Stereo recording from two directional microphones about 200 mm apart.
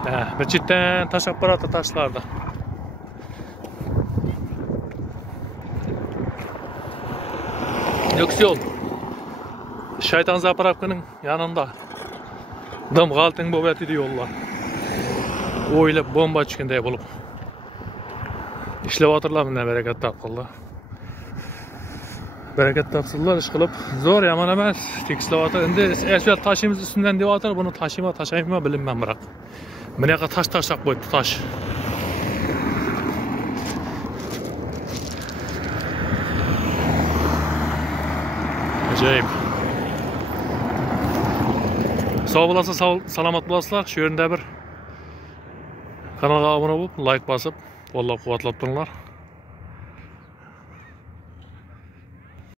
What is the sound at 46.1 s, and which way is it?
Speech, 5° left (ahead or behind).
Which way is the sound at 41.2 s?
15° right (ahead or behind).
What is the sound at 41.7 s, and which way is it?
Boat, 45° right (ahead or behind).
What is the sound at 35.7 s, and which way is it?
Vehicle, 25° right (ahead or behind).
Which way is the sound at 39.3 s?
25° right (ahead or behind).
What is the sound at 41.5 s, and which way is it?
Boat, 30° right (ahead or behind).